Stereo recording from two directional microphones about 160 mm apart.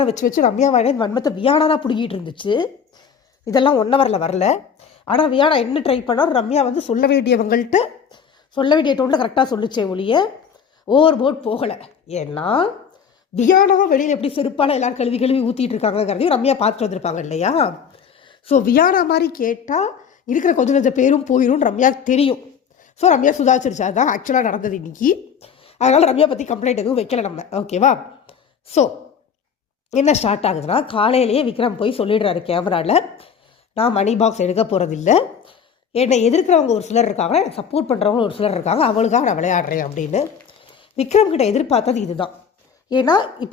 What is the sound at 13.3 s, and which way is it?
A woman's voice, 55° left (ahead or behind).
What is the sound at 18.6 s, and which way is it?
A woman's voice, 60° left (ahead or behind).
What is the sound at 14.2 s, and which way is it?
A woman's voice, 35° left (ahead or behind).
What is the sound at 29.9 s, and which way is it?
A woman's voice, 45° left (ahead or behind).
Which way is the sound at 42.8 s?
25° left (ahead or behind).